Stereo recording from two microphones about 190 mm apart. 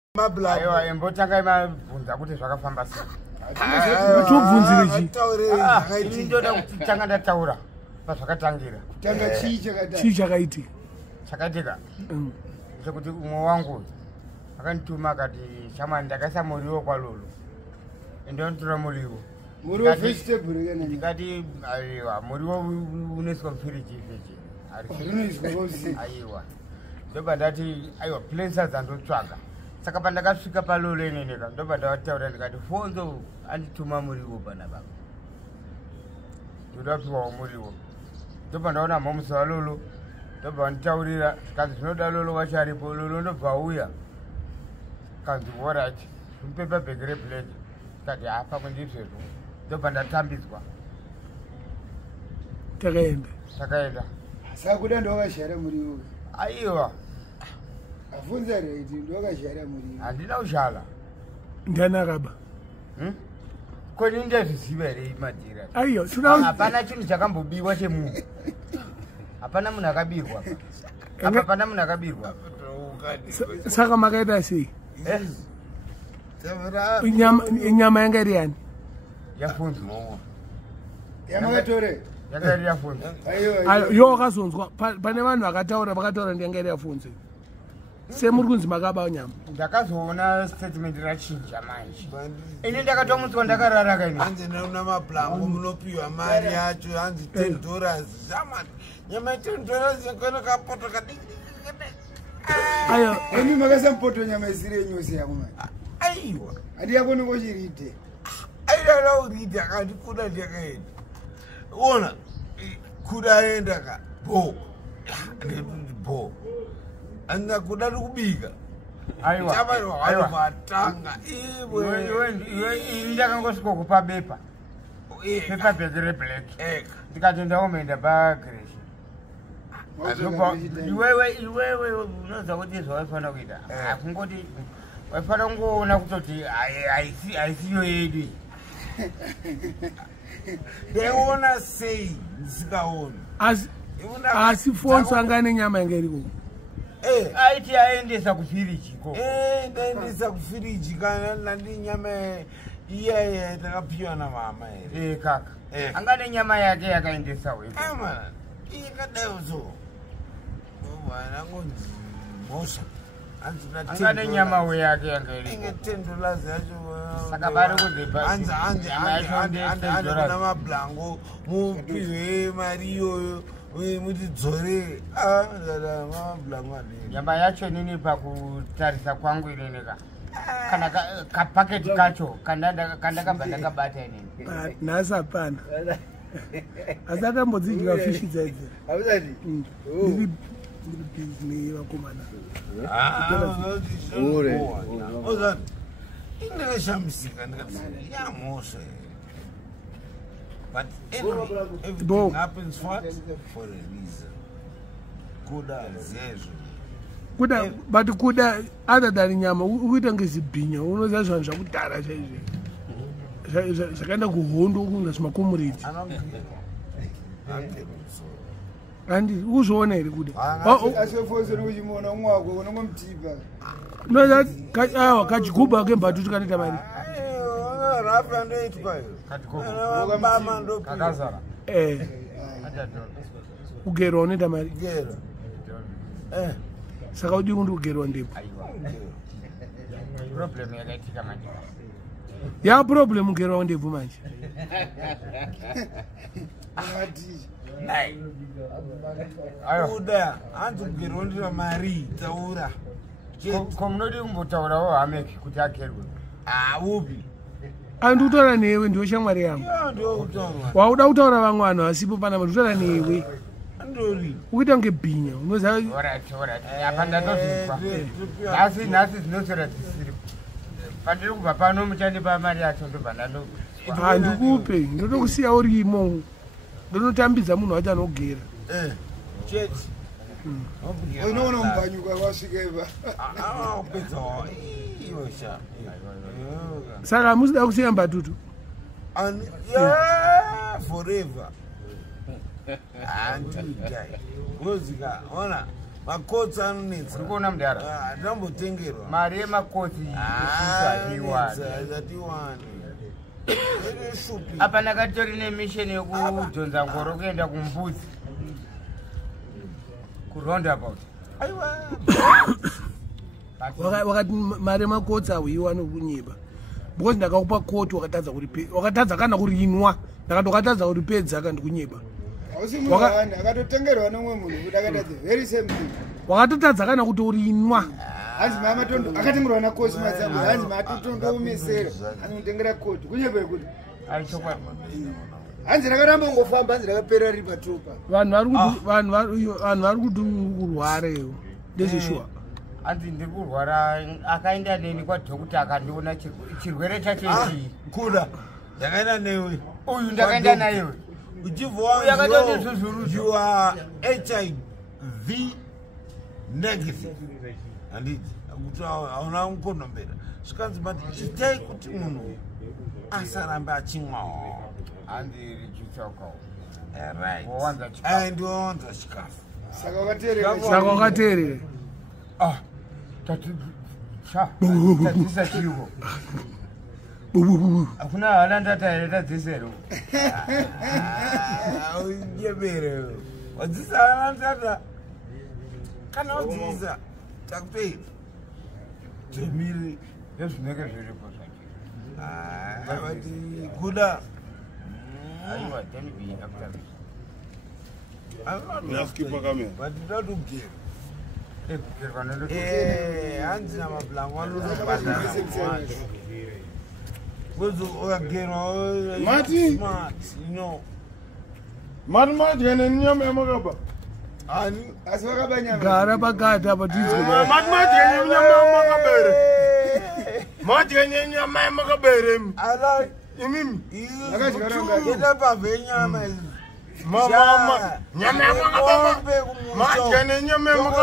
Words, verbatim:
Mabla. Aiwa imbotanga imabvunza kuti zvakafamba sei. Tobvunzire chi. Ini ndoda kuti tanga ndataura pazvakatangira. Tanga chi chakata. Chi chakaiti. Chakatika. Mm. Chekuti umwe wangu akandituma akati chama ndakasa muriwo kwa lolo. Ndontora muriwo. Muriwo vegetable kana ndikati aiwa muriwo uneswa mfiriji veji. Ari uneswa kosi. Aiwa. Ndoba ndati aiwa plesa dzandotsvaga. Saka pandakasvika palolo ineneka ndoba ndataura ndikati fonzo andituma muriwo pana baba. Ndodapiwa muriwo. Ndoba ndaona mamusa walolo. Ndoba nditaurira kazi zvinoda lolo wacharipo lolo ndobva uya. Kazi alright. Mpepa begere plate. Kati apa kundizvezvo. Ndoba ndatambidzwa. Takaenda. Takaenda. Saka kuda ndokashara muriwo. Aiwa. Afunza reiti ndokashara muriwo. Handina ushala. Ndana kaba. Hm? Koni ndezviziva here madhira. Aiyo, tuna hapana chinhu chakambobiwa chemunhu. Hapana munhu akabirwa. Apa hapana munhu akabirwa. Saka makaita sei? Eh? Inyama inyama yanga iri yani? Yafunza. Yamakatore. Yanga iri yafunza. Aiyo, yo wakazonzwa pane vanhu vakataura vakataura ndi yanga iri yafunza. Semuri kunzi makaba nyama. Ndakazoona statement rachinja manje. Ini ndakatomutswa ndakarara kaini. Hanzi nauna maplango munopiwa mari yacho hanzi ten dollars. Zaman. Nyama ten dollars yakona kapoto kadiki. Ayo, ini makasa mpoto nyama isire nyose yakuma. Aiwa. Andi yakoni kochirite. Aida la urite akandi kuda ndakaenda. Ona kuda enda ka. Bo. Bo. Anda kuda kubika. Aiwa. Chama aiwa matanga. Iwe iwe iwe ndakangosiko kupa bepa. Bepa begere black. Eka. Ndikati ndaomenda ba crash. Azoba iwewe iwewe unoza kuti zvawafana kuita. Akungoti wafana ngoona kutoti aisi aisiyo yedu. Deona sei sikaona. As asi fonso angane nyama ngeriko. Eh, aiti aendesa kufiriji ko. Eh, ndaendesa kufiriji kana nandi nyama iye iye takapiwa na mama ere. Eh kaka. Eh. Angane nyama yake yakaendesa wewe. Ah man. Ikadauzo. Oh bwana ngonzi. Mosha. Angane nyama we yake yakaendesa. Inge ten dollars yacho. Saka bari kuzipa. Anza anza anza anza na mablango mupiwe Mario. We muti dzore ah dada mablango ndi. Nyama yacho nini pa kutarisa kwangu ineneka. Kana ka packet kacho kanda kanda kabanda kabata inini. Nasa pana. Azaka mbozidya fish dzedze. Abuzati. Ndi business yakomana. Ah, ore. Ozan. Indele shamsika ndikati yamosha. But anyway, everything Bo. happens for, for a reason. Kuda zezo. Kuda, but kuda other than nyama, ukuita ngezibhinya, unoza zvanhu zvakudhara chaizvo. Zvakaenda kuhondo kunga zvimakomuridzi. And who's one of the good? I said, for the reason one on walk when I'm cheaper. No, that catch our catch go back and Batu can tell me. Eh, who get on it, Amari? Eh, so how do you want to get on them? Problem, yeah, problem, get on the woman. Nay, ayo there. Antu kirundi wa mari taura. Komnodi umbotaura wa ameki kutake. Ah, ubi. Antu utora newe ndio shamwari yangu. Ya ndio utora. Wa uda utora wangwana asipo pana utora newe. Andori. Uita ngebinya. Unoza. Alright, alright. Yapanda noti. Nasi nasi nosera tisiri. Pandiri kubapa no mchandi pa mari achondo banalo. Ah, ndikupe. Ndoto kusiya uri imo. Don't tambiza muno acha nogera. Eh. Chet. Mm. Ono no mbanyuka kwasikeva. Ah, beto. Yosha. Saka musida kusiyamba tutu. And yeah, forever. And die. Muzika, ona. Makoti anonetsa. Urikuona mudara. Ah, ndambotengerwa. Mari yemakoti. Ah, iwa. Zati one. Apa nakatori nemission yekudhonza ngoro kuenda kumbuzi kuronda about aiwa wakati mari makotsi awiwa nokunyiba because ndakakupa koti wakatadza kuti wakatadza kana kurinwa ndakatokatadza kuti pedza kandi kunyiba wakatotengerwa nomwe munhu kuti akatadza very same thing wakatotadza kana kuti urinwa Hanzi mama tondo akatengerwa na kosi mazangu hanzi matotonga umesera anotengera koti kunyebe kuti aichokwa hanzi rakaramba ngofamba hanzi rakapera riba topa vanhu vari kuti vanhu vanhu vari kuti urwarewo ndezvishwa hanzi ndiri kurwara akaenda neni kwadhokuta akandiona chirwere chacho ichi kuda ndakaenda newe uyu ndakaenda nayewe uchivwa you are H I V negative and kuti auna unkonombera svikanzi mati itai kuti munhu asaramba achimwawo handiri chitsaukawo ndiwanza chikafu saka wakateerere tadzisa chiiko hakuna halandata here tadzisero unyebere wadzisa halandata kana wadzisa takupei Jemili yezvinenge zviripo zvacho vati kuda aiwa tani being after me naskipa kamera but not to give eh hanzi na mablango anozobhadara kuzo ogera mati smart you know mati mati kana nyama yamakaba ani aswaka nyama gara bagata batizwe mati mati nyama yamakabere mati nyama yamakabere ala imimi akashikara ngeta pave nyama mama nyama yamakabere mati nyama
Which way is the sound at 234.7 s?
15° left (ahead or behind).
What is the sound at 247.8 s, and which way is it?
A man's voice, 10° left (ahead or behind).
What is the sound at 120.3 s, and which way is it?
A man's voice, 10° left (ahead or behind).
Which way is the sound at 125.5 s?
10° right (ahead or behind).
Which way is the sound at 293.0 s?
15° left (ahead or behind).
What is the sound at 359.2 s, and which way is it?
A man's voice, 10° left (ahead or behind).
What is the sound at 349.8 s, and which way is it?
A man's voice, 10° right (ahead or behind).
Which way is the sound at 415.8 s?
5° left (ahead or behind).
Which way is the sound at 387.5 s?
10° left (ahead or behind).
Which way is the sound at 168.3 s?
10° left (ahead or behind).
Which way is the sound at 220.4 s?
15° left (ahead or behind).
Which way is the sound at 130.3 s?
10° right (ahead or behind).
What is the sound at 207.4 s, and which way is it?
A man's voice, 5° left (ahead or behind).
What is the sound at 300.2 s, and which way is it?
A man's voice, 10° left (ahead or behind).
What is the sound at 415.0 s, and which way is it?
A man's voice, 40° right (ahead or behind).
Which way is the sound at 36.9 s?
10° right (ahead or behind).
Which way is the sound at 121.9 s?
10° right (ahead or behind).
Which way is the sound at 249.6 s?
10° right (ahead or behind).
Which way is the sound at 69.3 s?
10° right (ahead or behind).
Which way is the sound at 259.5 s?
10° left (ahead or behind).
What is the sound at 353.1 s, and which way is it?
A man's voice, 10° left (ahead or behind).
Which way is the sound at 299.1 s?
10° right (ahead or behind).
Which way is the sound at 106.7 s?
50° right (ahead or behind).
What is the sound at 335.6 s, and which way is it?
A man's voice, 45° right (ahead or behind).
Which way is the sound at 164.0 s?
10° right (ahead or behind).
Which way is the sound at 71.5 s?
10° right (ahead or behind).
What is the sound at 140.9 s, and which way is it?
A man's voice, 10° left (ahead or behind).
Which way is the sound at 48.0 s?
10° right (ahead or behind).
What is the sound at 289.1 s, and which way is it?
Speech, 15° left (ahead or behind).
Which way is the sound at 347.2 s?
15° left (ahead or behind).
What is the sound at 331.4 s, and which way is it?
A man's voice, 45° right (ahead or behind).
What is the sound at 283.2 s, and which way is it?
Speech, 15° left (ahead or behind).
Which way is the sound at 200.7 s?
10° left (ahead or behind).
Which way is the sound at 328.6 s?
40° right (ahead or behind).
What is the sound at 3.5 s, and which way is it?
Speech, 10° left (ahead or behind).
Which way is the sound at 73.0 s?
10° left (ahead or behind).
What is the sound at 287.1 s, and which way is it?
Speech, 5° left (ahead or behind).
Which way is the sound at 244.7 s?
40° left (ahead or behind).